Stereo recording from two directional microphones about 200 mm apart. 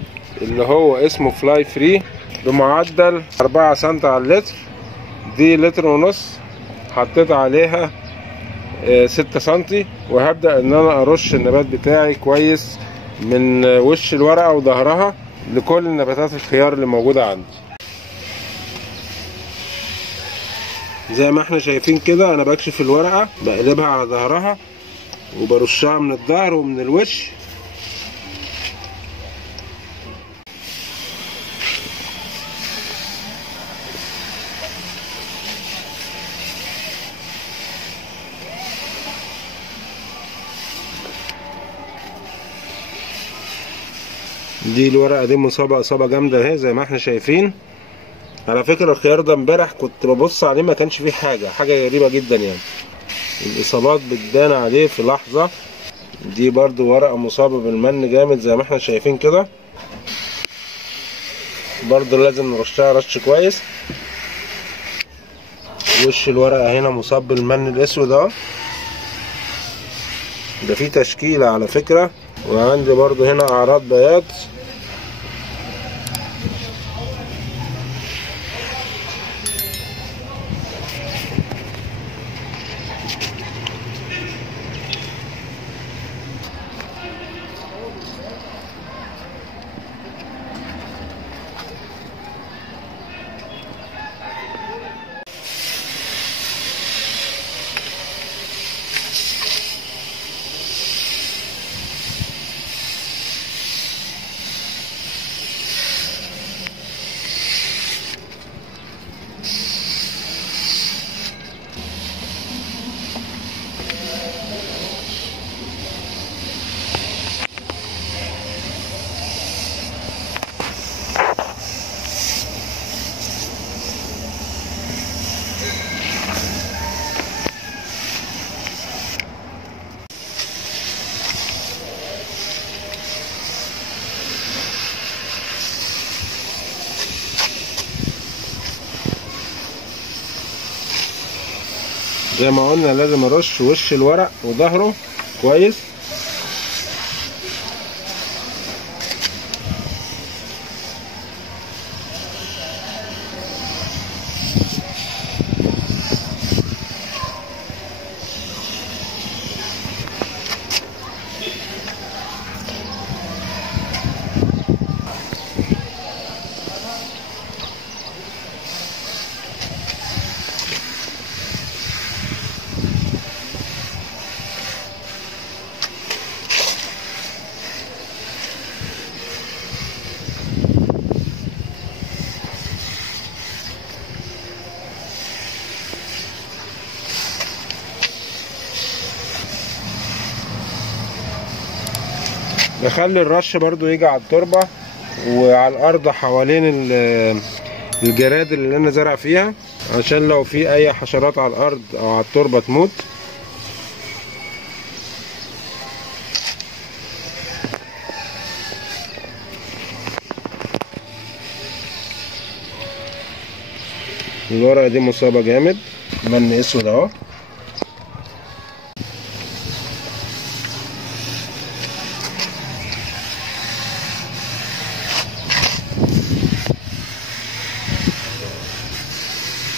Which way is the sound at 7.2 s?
15° left (ahead or behind).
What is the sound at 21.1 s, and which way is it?
Speech, 35° left (ahead or behind).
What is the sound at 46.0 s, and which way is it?
Speech, 50° left (ahead or behind).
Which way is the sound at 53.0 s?
20° left (ahead or behind).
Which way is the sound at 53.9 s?
30° left (ahead or behind).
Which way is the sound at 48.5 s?
40° left (ahead or behind).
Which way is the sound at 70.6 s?
15° left (ahead or behind).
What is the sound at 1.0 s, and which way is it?
Speech, 15° left (ahead or behind).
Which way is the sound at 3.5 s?
15° left (ahead or behind).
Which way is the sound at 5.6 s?
15° left (ahead or behind).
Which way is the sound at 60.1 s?
20° left (ahead or behind).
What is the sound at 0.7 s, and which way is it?
Speech, 5° left (ahead or behind).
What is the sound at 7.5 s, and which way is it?
Speech, centre (ahead or behind).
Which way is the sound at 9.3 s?
20° left (ahead or behind).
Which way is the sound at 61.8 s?
30° left (ahead or behind).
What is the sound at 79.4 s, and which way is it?
Music, centre (ahead or behind).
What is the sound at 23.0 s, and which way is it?
Speech, 35° left (ahead or behind).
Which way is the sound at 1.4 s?
5° left (ahead or behind).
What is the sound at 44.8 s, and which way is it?
Speech, 50° left (ahead or behind).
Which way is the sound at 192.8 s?
35° left (ahead or behind).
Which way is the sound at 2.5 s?
15° left (ahead or behind).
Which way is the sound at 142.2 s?
30° left (ahead or behind).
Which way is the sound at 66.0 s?
30° left (ahead or behind).